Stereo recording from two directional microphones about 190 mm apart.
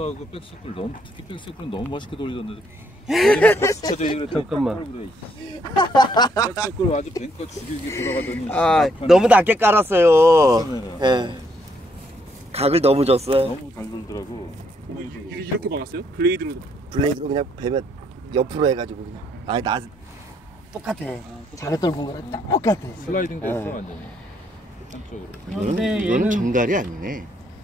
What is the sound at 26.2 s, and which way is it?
Speech, 40° right (ahead or behind).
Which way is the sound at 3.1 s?
Centre (ahead or behind).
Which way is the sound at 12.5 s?
35° right (ahead or behind).